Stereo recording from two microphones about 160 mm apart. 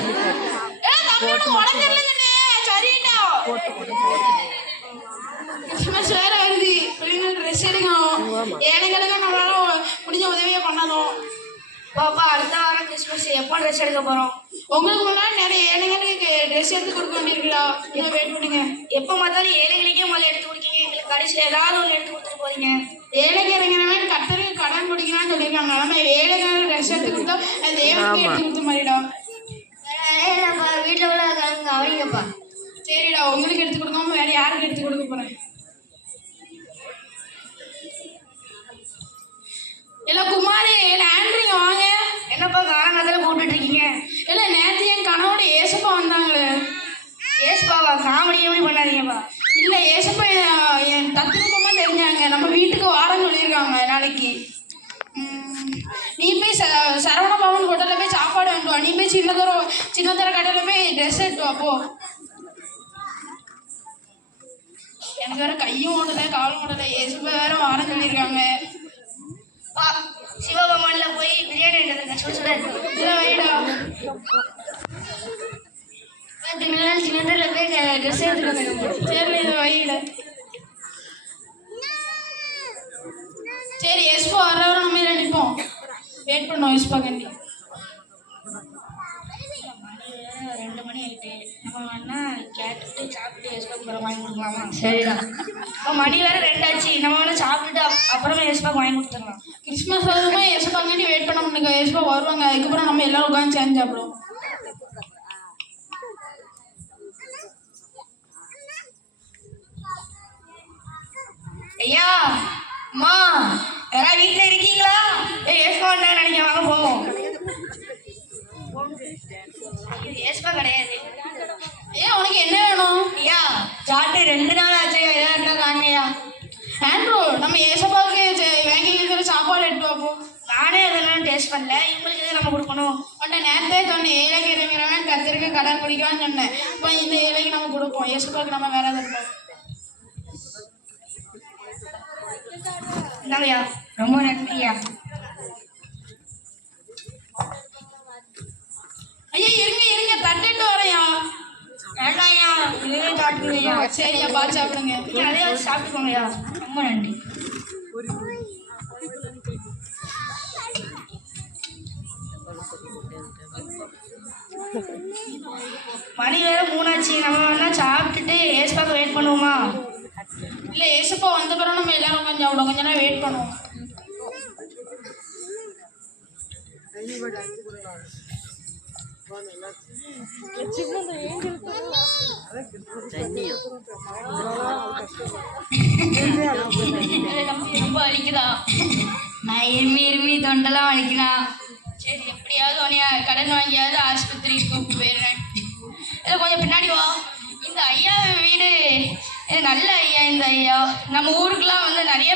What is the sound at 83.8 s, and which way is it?
Female singing, 10° left (ahead or behind).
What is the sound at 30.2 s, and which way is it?
Child singing, 15° left (ahead or behind).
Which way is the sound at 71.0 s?
20° right (ahead or behind).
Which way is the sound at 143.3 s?
15° left (ahead or behind).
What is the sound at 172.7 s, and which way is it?
A woman's voice, 10° left (ahead or behind).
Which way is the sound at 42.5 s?
20° right (ahead or behind).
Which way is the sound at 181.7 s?
90° right.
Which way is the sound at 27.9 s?
15° left (ahead or behind).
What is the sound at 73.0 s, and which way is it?
Child singing, 10° left (ahead or behind).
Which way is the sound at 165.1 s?
65° left (ahead or behind).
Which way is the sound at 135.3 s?
15° left (ahead or behind).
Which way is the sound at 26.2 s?
10° left (ahead or behind).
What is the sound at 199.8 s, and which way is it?
A woman's voice, 20° right (ahead or behind).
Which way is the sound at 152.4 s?
15° left (ahead or behind).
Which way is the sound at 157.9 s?
15° right (ahead or behind).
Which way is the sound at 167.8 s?
15° left (ahead or behind).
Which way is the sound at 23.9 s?
20° right (ahead or behind).